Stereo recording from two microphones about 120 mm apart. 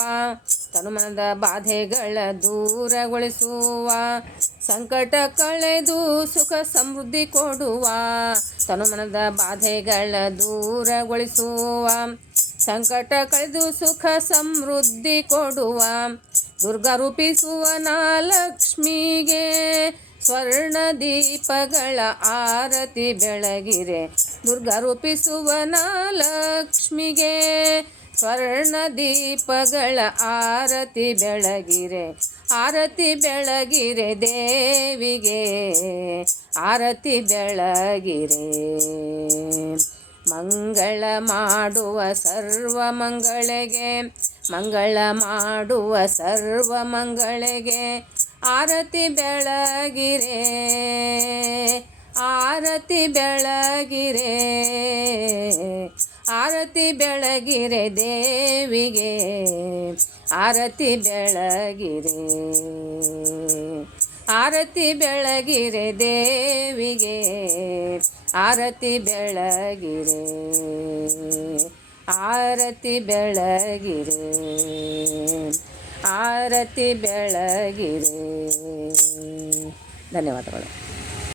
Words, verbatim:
ತನುಮನದ ಬಾಧೆಗಳ ದೂರಗೊಳಿಸುವ, ಸಂಕಟ ಕಳೆದು ಸುಖ ಸಮೃದ್ಧಿ ಕೊಡುವ. ತನುಮನದ ಬಾಧೆಗಳ ದೂರಗೊಳಿಸುವ, ಸಂಕಟ ಕಳೆದು ಸುಖ ಸಮೃದ್ಧಿ ಕೊಡುವ. ದುರ್ಗಾ ರೂಪಿಸುವನ ಲಕ್ಷ್ಮಿಗೆ ಸ್ವರ್ಣ ದೀಪಗಳ ಆರತಿ ಬೆಳಗಿರೆ. ದುರ್ಗಾ ರೂಪಿಸುವನ ಲಕ್ಷ್ಮಿಗೆ ಸ್ವರ್ಣ ದೀಪಗಳ ಆರತಿ ಬೆಳಗಿರೆ. ಆರತಿ ಬೆಳಗಿರೆ ದೇವಿಗೆ, ಆರತಿ ಬೆಳಗಿರೆ. ಮಂಗಳ ಮಾಡುವ ಸರ್ವ ಮಂಗಳಿಗೆ, ಮಂಗಳ ಮಾಡುವ ಸರ್ವ ಮಂಗಳಿಗೆ ಆರತಿ ಬೆಳಗಿರೆ, ಆರತಿ ಬೆಳಗಿರೆ. ಆರತಿ ಬೆಳಗಿರೆ ದೇವಿಗೆ, ಆರತಿ ಬೆಳಗಿರೆ. ಆರತಿ ಬೆಳಗಿರೆ ದೇವಿಗೆ, ಆರತಿ ಬೆಳಗಿರೆ. ಆರತಿ ಬೆಳಗಿರೆ, ಆರತಿ ಬೆಳಗಿರೆ. ಧನ್ಯವಾದಗಳು.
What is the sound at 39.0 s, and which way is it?
A woman's voice, 15° right (ahead or behind).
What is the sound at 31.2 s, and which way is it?
Music, 25° right (ahead or behind).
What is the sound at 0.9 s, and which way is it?
Music, 15° right (ahead or behind).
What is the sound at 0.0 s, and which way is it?
Tambourine, 15° right (ahead or behind).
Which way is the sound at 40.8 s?
15° right (ahead or behind).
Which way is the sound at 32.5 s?
15° right (ahead or behind).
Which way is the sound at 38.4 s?
20° right (ahead or behind).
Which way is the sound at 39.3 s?
5° right (ahead or behind).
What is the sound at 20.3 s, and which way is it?
A woman's voice, 10° right (ahead or behind).